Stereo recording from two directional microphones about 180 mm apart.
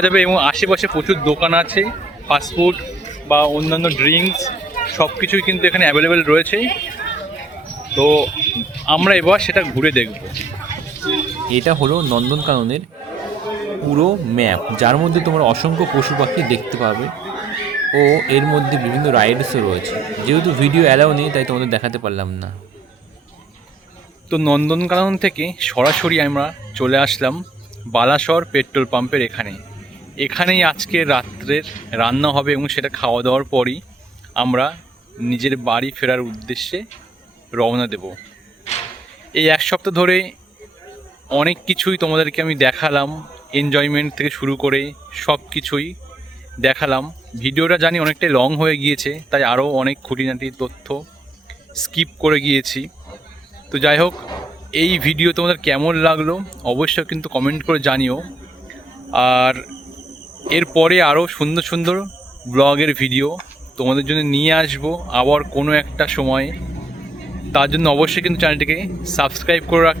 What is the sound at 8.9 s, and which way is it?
Speech, 5° left (ahead or behind).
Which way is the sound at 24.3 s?
5° left (ahead or behind).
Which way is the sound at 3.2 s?
15° left (ahead or behind).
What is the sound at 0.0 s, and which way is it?
Speech, 5° left (ahead or behind).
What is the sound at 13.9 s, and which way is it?
Speech, 35° right (ahead or behind).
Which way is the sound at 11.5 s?
35° right (ahead or behind).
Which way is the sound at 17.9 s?
35° right (ahead or behind).